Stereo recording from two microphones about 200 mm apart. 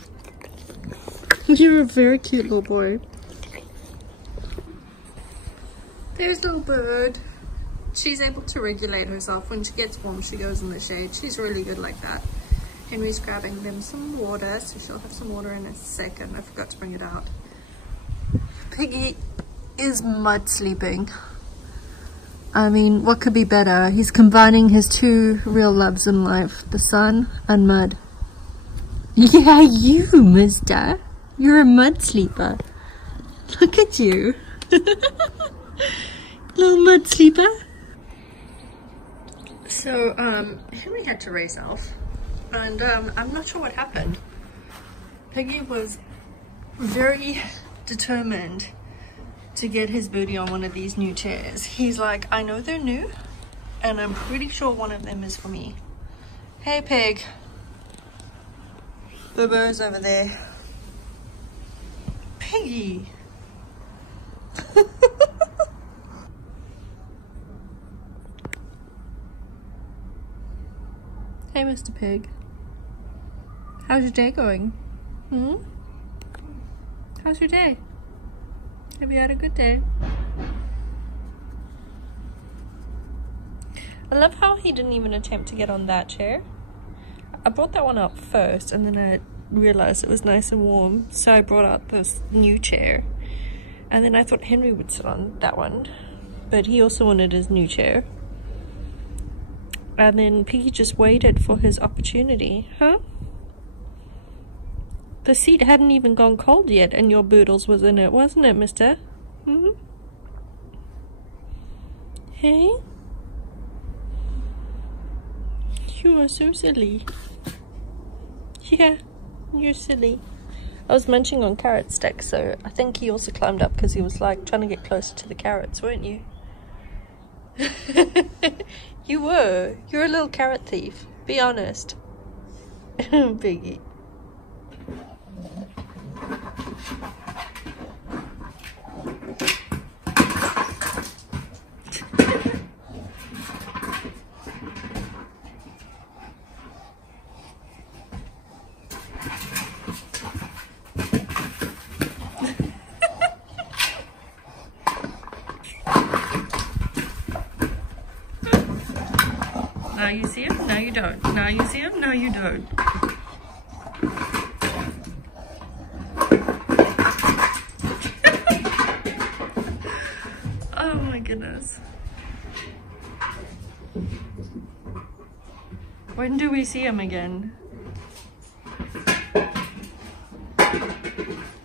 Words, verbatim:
You're a very cute little boy. There's little bird. She's able to regulate herself. When she gets warm, she goes in the shade. She's really good like that. Henry's grabbing them some water, so she'll have some water in a second. I forgot to bring it out. Piggy is mud sleeping. I mean, what could be better? He's combining his two real loves in life, the sun and mud. Yeah, you, mister. You're a mud sleeper. Look at you. Little mud sleeper. So, um, Henry had to race off. And um, I'm not sure what happened. Piggy was very determined to get his booty on one of these new chairs. He's like, I know they're new, and I'm pretty sure one of them is for me. Hey, Pig. Bobo's over there. Piggy. Hey, Mister Pig. How's your day going? Hmm? How's your day? Have you had a good day? I love how he didn't even attempt to get on that chair. I brought that one up first and then I realized it was nice and warm, so I brought out this new chair. And then I thought Henry would sit on that one, but he also wanted his new chair. And then Piggy just waited for his opportunity, huh? The seat hadn't even gone cold yet and your Boodles was in it, wasn't it, mister? Mm-hmm. Hey? You are so silly. Yeah, you're silly. I was munching on carrot sticks, so I think he also climbed up because he was like trying to get closer to the carrots, weren't you? You were. You're a little carrot thief. Be honest. Piggy. Now you see him, now you don't. Now you see him, now you don't. Oh my goodness. When do we see him again?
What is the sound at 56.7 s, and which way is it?
A woman's voice, 5° left (ahead or behind).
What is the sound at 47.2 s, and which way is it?
A woman's voice, 10° left (ahead or behind).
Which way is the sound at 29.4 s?
25° left (ahead or behind).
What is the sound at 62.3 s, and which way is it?
A woman's voice, centre (ahead or behind).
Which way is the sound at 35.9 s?
30° left (ahead or behind).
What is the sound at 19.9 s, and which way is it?
A woman's voice, 20° left (ahead or behind).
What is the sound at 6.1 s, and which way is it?
A woman's voice, 15° left (ahead or behind).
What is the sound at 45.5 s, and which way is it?
Speech, 10° left (ahead or behind).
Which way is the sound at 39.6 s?
10° left (ahead or behind).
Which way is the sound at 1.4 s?
25° left (ahead or behind).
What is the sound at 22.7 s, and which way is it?
A woman's voice, 20° left (ahead or behind).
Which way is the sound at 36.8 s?
20° left (ahead or behind).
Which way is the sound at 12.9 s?
15° left (ahead or behind).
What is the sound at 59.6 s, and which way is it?
Speech, 15° left (ahead or behind).